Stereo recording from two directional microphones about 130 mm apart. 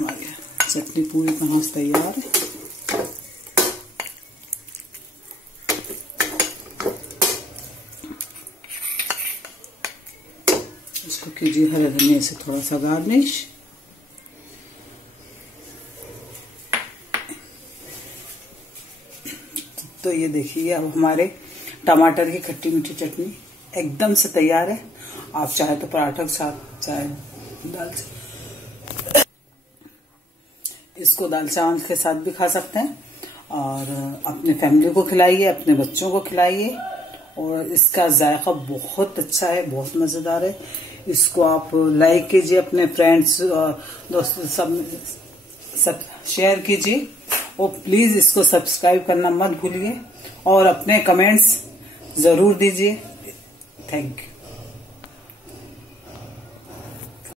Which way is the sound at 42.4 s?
25° left (ahead or behind).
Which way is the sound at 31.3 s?
30° left (ahead or behind).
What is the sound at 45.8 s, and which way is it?
Speech, 25° left (ahead or behind).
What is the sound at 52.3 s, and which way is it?
Speech, 20° left (ahead or behind).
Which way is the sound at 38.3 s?
25° left (ahead or behind).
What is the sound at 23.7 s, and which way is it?
Speech, 25° left (ahead or behind).